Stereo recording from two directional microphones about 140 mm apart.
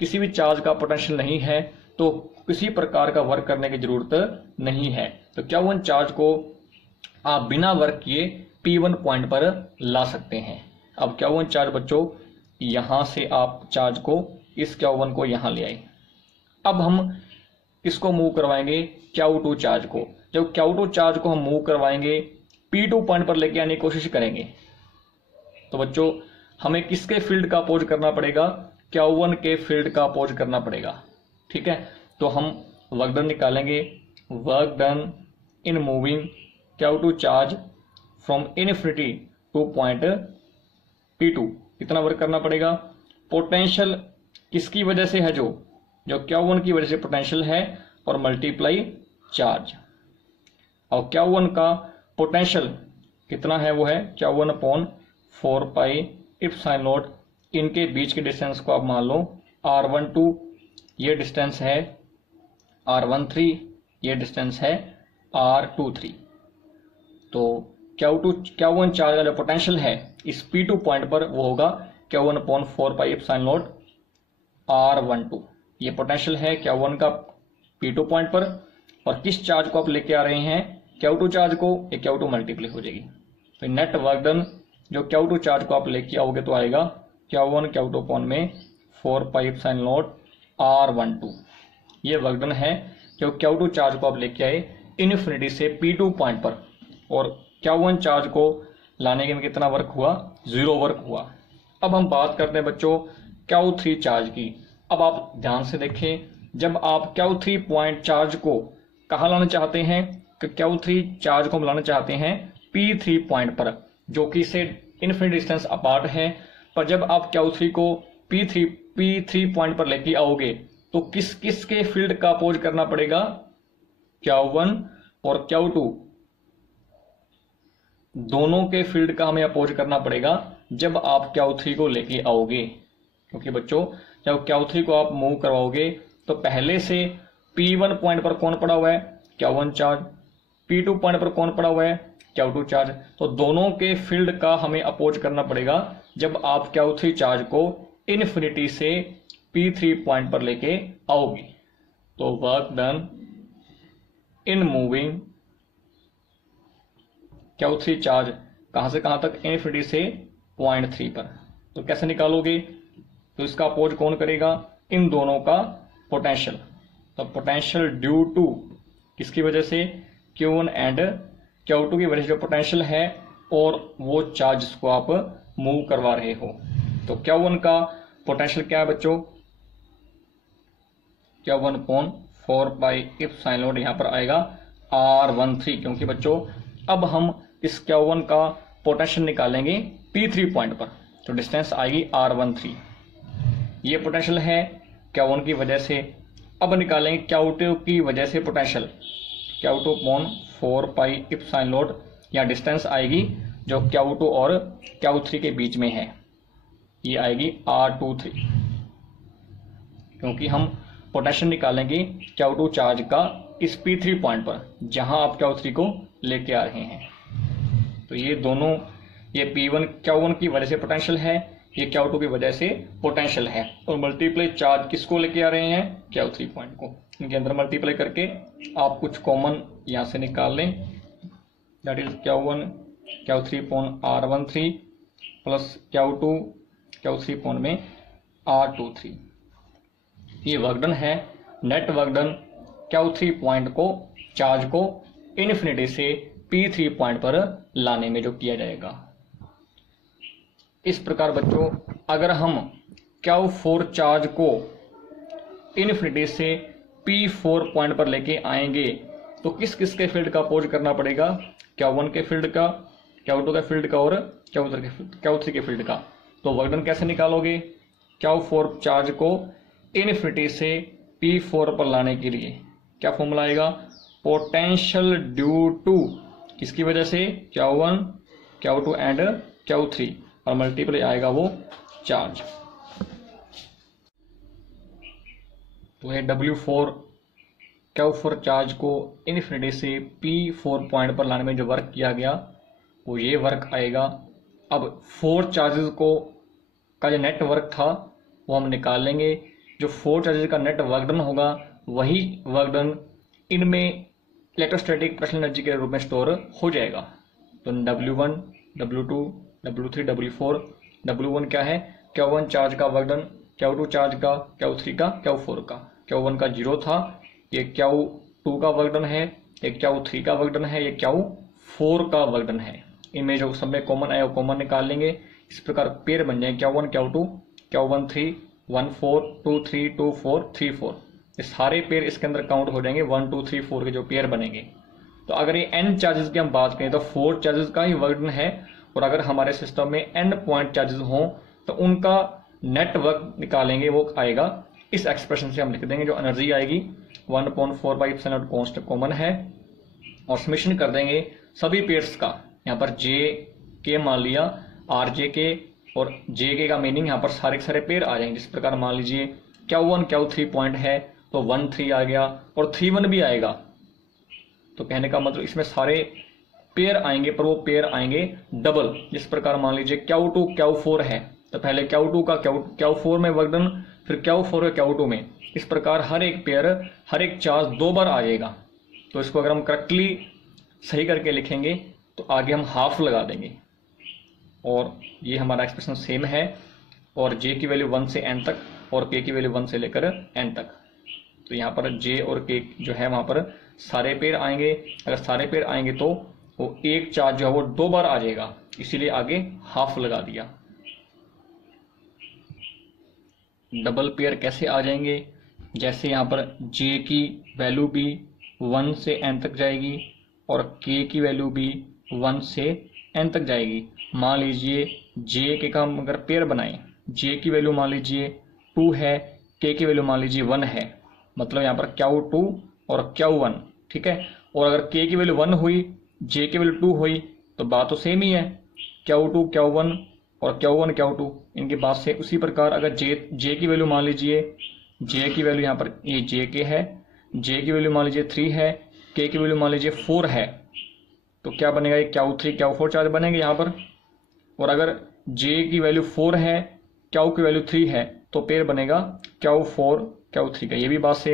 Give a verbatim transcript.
किसी भी चार्ज का पोटेंशियल नहीं है तो किसी प्रकार का वर्क करने की जरूरत नहीं है। तो क्यू वन चार्ज को आप बिना वर्क किए पी वन पॉइंट पर ला सकते हैं। अब क्यू वन चार्ज बच्चों यहां से आप चार्ज को इस क्यू वन को यहां ले आए। अब हम किसको मूव करवाएंगे, क्यू टू चार्ज को। जब क्यू टू चार्ज को हम मूव करवाएंगे पी टू पॉइंट पर लेके आने की कोशिश करेंगे तो बच्चों हमें किसके फील्ड का अपोज करना पड़ेगा, क्यू वन के फील्ड का अपोज करना पड़ेगा। ठीक है, तो हम वर्क डन निकालेंगे, work done in moving Q to charge from infinity two point P to, कितना वर्क करना पड़ेगा। पोटेंशियल किसकी वजह से है, जो जो क्यू वन की वजह से पोटेंशियल है, और मल्टीप्लाई चार्ज। और क्यू वन का पोटेंशियल कितना है, वो है Q one upon four pi epsilon not, इनके बीच के डिस्टेंस को आप मान लो आर वन टू, ये डिस्टेंस है आर वन थ्री, ये डिस्टेंस है आर टू थ्री। तो Q to Q one charge का जो पोटेंशियल है इस पी टू पॉइंट पर वो होगा Q one upon four pi epsilon not are one two. ये पोटेंशियल है क्यू वन का पी टू पॉइंट पर, और किस चार्ज को आप लेके आ रहे हैं, क्यू टू चार्ज को, ये क्यू टू मल्टीप्लाई हो जाएगी। तो नेट वर्क डन जो क्यू टू चार्ज को आप लेके आओगे तो आएगा Q one Q two upon में four pi epsilon not are one two. ये वर्क डन है जो क्यू टू चार्ज को आप लेके आए इनफिनिटी से पी टू पॉइंट पर, और क्यू वन चार्ज को लाने के में कितना वर्क हुआ, जीरो वर्क हुआ। अब हम बात करते हैं बच्चों क्यू थ्री चार्ज की। अब आप ध्यान से देखें, जब आप क्यू थ्री पॉइंट चार्ज को कहाँ लाना चाहते हैं, कि क्यू थ्री चार्ज को हम लाना चाहते हैं पी थ्री पॉइंट पर, जो कि से इनफिनिट डिस्टेंस अपार्ट है। पर जब आप क्यू थ्री को P three P three point पर लेके आओगे तो किस किस के फील्ड का अपोज करना पड़ेगा, क्यू वन और क्यू टू दोनों के फील्ड का हमें अपोज करना पड़ेगा जब आप क्यू थ्री को लेके आओगे। क्योंकि बच्चों जब क्यू थ्री को आप मूव करवाओगे तो पहले से पी वन पॉइंट पर कौन पड़ा हुआ है, Q one charge, P two point पर कौन पड़ा हुआ है, क्यू टू चार्ज। तो दोनों के फील्ड का हमें अपोज करना पड़ेगा जब आप क्यू थ्री चार्ज को इनफिनिटी से पी थ्री पॉइंट पर लेके आओगे। तो work done in moving Q three charge कहां से कहां तक, इनफिनिटी से पॉइंट थ्री पर। तो कैसे निकालोगे, तो इसका अपोज कौन करेगा, इन दोनों का पोटेंशियल। तो पोटेंशियल ड्यू टू किसकी वजह से, Q one and Q to की वजह से जो पोटेंशियल है और वो चार्ज को आप मूव करवा रहे हो। तो क्यू वन का पोटेंशियल क्या है बच्चों, Q one upon four pi epsilon not, यहां पर आएगा आर वन थ्री। क्योंकि बच्चों अब हम इस क्यू वन का पोटेंशियल निकालेंगे पी थ्री पॉइंट पर, तो डिस्टेंस आएगी आर वन थ्री। ये पोटेंशियल है क्यू वन की वजह से। अब निकालेंगे क्यू टू की वजह से potential, Q two upon four pi epsilon not, या डिस्टेंस आएगी जो क्यू टू और क्यू थ्री के बीच में है, ये आएगी आर टू थ्री। क्योंकि हम पोटेंशियल निकालेंगे क्यू टू चार्ज का इस पी थ्री पॉइंट पर जहां आप क्यू थ्री को लेके आ रहे हैं। तो ये दोनों, ये पी वन क्यू वन की वजह से पोटेंशियल है, ये क्यू टू की वजह से पोटेंशियल है, और मल्टीप्लाई चार्ज किसको लेके आ रहे हैं, क्यू थ्री पॉइंट को। इनके अंदर मल्टीप्लाई करके आप कुछ कॉमन यहां से निकाल लें, that is Q one Q three pawn are one three plus Q to Q three pawn में आर टू थ्री। ये वर्क डन है। Net work done Q three point को चार्ज को इन्फिनिटी से पी थ्री पॉइंट पर लाने में जो किया जाएगा। इस प्रकार बच्चों अगर हम क्यू फोर चार्ज को इन्फिनिटी से पी फोर पॉइंट पर लेके आएंगे तो किस किस के फील्ड का अपोज करना पड़ेगा, क्यू वन के फील्ड का, क्यू टू के फील्ड का और क्यू थ्री के क्यू थ्री के फील्ड का। तो वर्क डन कैसे निकालोगे, क्यू फोर चार्ज को इन्फिनिटी से पी फोर पर लाने के लिए क्या फॉर्मूला आएगा, पोटेंशियल ड्यू टू किसकी वजह से, Q one Q to and Q three और मल्टीप्लाई आएगा वो चार्ज। तो है W four Q four charge को इन्फिनिटी से पी फोर पॉइंट पर लाने में जो वर्क किया गया वो ये वर्क आएगा। अब फोर चार्जेस को का जो नेट वर्क था वो हम निकाल लेंगे। जो फोर चार्जेस का नेट वर्क डन होगा वही वर्क डन इनमें इलेक्ट्रोस्टैटिक पर्सनल एनर्जी के रूप में स्टोर हो जाएगा। तो W one W two W three W four, W one क्या है, क्यू वन चार्ज का work done, Q to charge का, क्यू थ्री का, क्यू फोर का। क्यू वन का जीरो था, ये क्यू टू का वर्क डन है, ये क्यू थ्री का वर्क डन है, ये क्यू फोर का वर्क डन है। इनमें जो सब में कॉमन आया वो कॉमन निकाल लेंगे। इस प्रकार पेयर बन जाए Q one Q to, Q one three, one four, to three, to four, three four. ये सारे पेयर इसके अंदर काउंट हो जाएंगे, वन टू थ्री फोर के जो पेयर बनेंगे। तो अगर ये एन चार्जेस की हम बात करें तो फोर चार्जेस का ही वर्क डन है और अगर हमारे सिस्टम में एन पॉइंट चार्जेस हों तो उनका नेट वर्क निकालेंगे, वो आएगा इस एक्सप्रेशन से हम लिख देंगे। जो एनर्जी आएगी one point four by epsilon const common है और समेशन कर देंगे सभी पेयर्स का। यहाँ पर जे के मान लिया, आर जे के और जे के का मीनिंग यहाँ पर सारे के सारे पेयर आ जाएंगे। जिस प्रकार मान लीजिए Q one Q three point है तो वन थ्री आ गया और थ्री वन भी आएगा। तो कहने का मतलब इसमें सारे पेयर आएंगे पर वो पेयर आएंगे डबल। जिस प्रकार मान लीजिए क्यू टू क्यू फोर है तो पहले क्यू टू का क्यू क्यू फोर में वर्क डन, फिर क्यू फोर का क्यू टू में। इस प्रकार हर एक पेयर हर एक चार्ज दो बार आ जाएगा। तो इसको अगर हम करेक्टली सही करके लिखेंगे तो आगे हम हाफ लगा देंगे और ये हमारा एक्सप्रेशन सेम है और जे की वैल्यू वन से एन तक और के की वैल्यू वन से लेकर एन तक। तो यहाँ पर जे और के जो है वहां पर सारे पेयर आएंगे। अगर सारे पेयर आएंगे तो वो एक चार्ज जो है वो दो बार आ जाएगा, इसीलिए आगे हाफ लगा दिया। डबल पेयर कैसे आ जाएंगे, जैसे यहाँ पर जे की वैल्यू भी वन से एन तक जाएगी और के की वैल्यू भी वन से एन तक जाएगी। मान लीजिए जे के का हम अगर पेयर बनाएं, जे की वैल्यू मान लीजिए टू है, के की वैल्यू मान लीजिए वन है, मतलब यहाँ पर क्यू टू और क्यू वन, ठीक है। और अगर के की वैल्यू वन हुई, जे की वैल्यू टू हुई तो बात तो सेम ही है, क्यू टू क्यू वन और क्यू वन क्यू टू, इनकी बात से उसी प्रकार अगर जे जे की वैल्यू मान लीजिए, जे की वैल्यू यहाँ पर ये जे के है, जे की वैल्यू मान लीजिए थ्री है, के की वैल्यू मान लीजिए फोर है, तो क्या बनेगा, ये Q three Q four charge बनेंगे यहाँ पर। और अगर जे की वैल्यू फोर है, क्यू की वैल्यू थ्री है तो पेयर बनेगा क्यू फोर क्यू थ्री का। ये भी बात सेम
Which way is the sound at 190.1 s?
25° right (ahead or behind).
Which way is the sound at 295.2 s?
25° right (ahead or behind).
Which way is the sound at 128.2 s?
30° right (ahead or behind).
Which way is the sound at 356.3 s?
25° right (ahead or behind).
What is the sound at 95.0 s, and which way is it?
A man's voice, 15° right (ahead or behind).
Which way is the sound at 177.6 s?
35° right (ahead or behind).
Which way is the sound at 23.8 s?
35° right (ahead or behind).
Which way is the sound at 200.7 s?
30° right (ahead or behind).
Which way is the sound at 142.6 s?
30° right (ahead or behind).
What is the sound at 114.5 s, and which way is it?
A man's voice, 20° right (ahead or behind).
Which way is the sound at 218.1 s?
35° right (ahead or behind).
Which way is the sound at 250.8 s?
25° right (ahead or behind).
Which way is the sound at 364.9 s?
25° right (ahead or behind).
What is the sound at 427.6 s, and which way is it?
Speech, 30° right (ahead or behind).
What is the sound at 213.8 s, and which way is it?
Speech, 30° right (ahead or behind).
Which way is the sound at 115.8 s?
30° right (ahead or behind).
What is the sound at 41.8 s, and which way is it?
Speech, 35° right (ahead or behind).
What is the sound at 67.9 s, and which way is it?
Speech, 40° right (ahead or behind).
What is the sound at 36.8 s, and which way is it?
Speech, 40° right (ahead or behind).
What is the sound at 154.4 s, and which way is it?
Speech, 35° right (ahead or behind).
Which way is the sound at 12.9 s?
35° right (ahead or behind).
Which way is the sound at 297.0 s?
25° right (ahead or behind).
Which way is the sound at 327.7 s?
25° right (ahead or behind).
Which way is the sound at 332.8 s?
25° right (ahead or behind).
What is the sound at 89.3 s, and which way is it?
Speech, 35° right (ahead or behind).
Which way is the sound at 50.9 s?
40° right (ahead or behind).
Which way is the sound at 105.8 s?
30° right (ahead or behind).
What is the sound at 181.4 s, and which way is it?
Speech, 35° right (ahead or behind).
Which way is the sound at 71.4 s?
35° right (ahead or behind).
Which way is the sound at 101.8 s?
25° right (ahead or behind).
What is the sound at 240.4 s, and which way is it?
Speech, 30° right (ahead or behind).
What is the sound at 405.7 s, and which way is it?
Speech, 40° right (ahead or behind).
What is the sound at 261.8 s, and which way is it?
Speech, 35° right (ahead or behind).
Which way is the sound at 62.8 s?
35° right (ahead or behind).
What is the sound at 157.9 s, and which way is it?
Speech, 35° right (ahead or behind).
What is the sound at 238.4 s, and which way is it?
Speech, 35° right (ahead or behind).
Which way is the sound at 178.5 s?
35° right (ahead or behind).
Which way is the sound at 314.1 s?
25° right (ahead or behind).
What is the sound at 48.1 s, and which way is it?
Speech, 40° right (ahead or behind).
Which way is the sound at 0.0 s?
25° right (ahead or behind).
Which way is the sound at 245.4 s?
30° right (ahead or behind).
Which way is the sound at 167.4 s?
30° right (ahead or behind).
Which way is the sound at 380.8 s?
20° right (ahead or behind).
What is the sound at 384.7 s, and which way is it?
Speech, 25° right (ahead or behind).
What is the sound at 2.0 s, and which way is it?
A man's voice, 35° right (ahead or behind).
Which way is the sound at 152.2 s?
35° right (ahead or behind).